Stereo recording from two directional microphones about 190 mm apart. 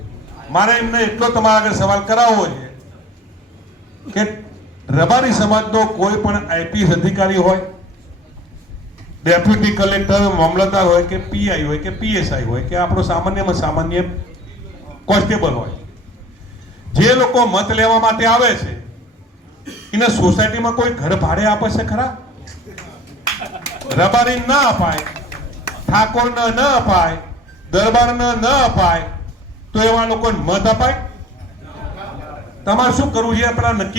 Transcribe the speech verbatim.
મારે એમને એટલો તમારા આગળ સવાલ કરાવવો છે કે રબારી સમાજનો કોઈ પણ આઈપીએસ અધિકારી હોય, ડેપ્યુટી કલેક્ટર, મામલતદાર હોય કે પીઆઈ હોય કે પીએસઆઈ હોય કે આપણો સામાન્યમાં સામાન્ય કોન્સ્ટેબલ હોય, જે લોકો મત લેવા માટે આવે છે એને સોસાયટીમાં કોઈ ઘર ભાડે આપે છે ખરા? રબારી ના અપાય, ઠાકોરને ન અપાય, દરબારને ન અપાય તો એવા લોકોને મત અપાય? તમારે શું કરવું છે પેલા નક્કી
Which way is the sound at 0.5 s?
15° left (ahead or behind).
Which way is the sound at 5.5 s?
20° left (ahead or behind).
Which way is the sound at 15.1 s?
Centre (ahead or behind).